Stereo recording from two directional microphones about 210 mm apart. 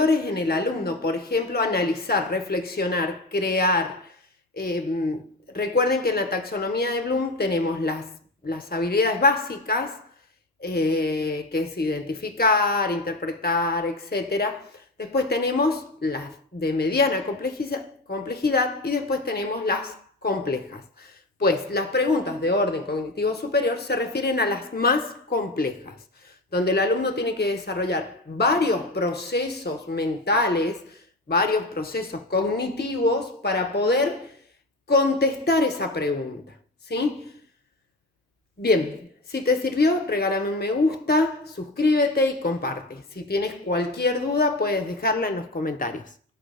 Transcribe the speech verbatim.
en el alumno, por ejemplo, analizar, reflexionar, crear. Eh, recuerden que en la taxonomía de Bloom tenemos las, las habilidades básicas, eh, que es identificar, interpretar, etcétera. Después tenemos las de mediana complejidad, complejidad y después tenemos las complejas. Pues las preguntas de orden cognitivo superior se refieren a las más complejas, donde el alumno tiene que desarrollar varios procesos mentales, varios procesos cognitivos para poder contestar esa pregunta, ¿sí? Bien, si te sirvió, regálame un me gusta, suscríbete y comparte. Si tienes cualquier duda, puedes dejarla en los comentarios.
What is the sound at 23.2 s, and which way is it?
Speech, 50° left (ahead or behind).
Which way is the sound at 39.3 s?
50° left (ahead or behind).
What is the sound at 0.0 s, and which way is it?
Speech, 50° left (ahead or behind).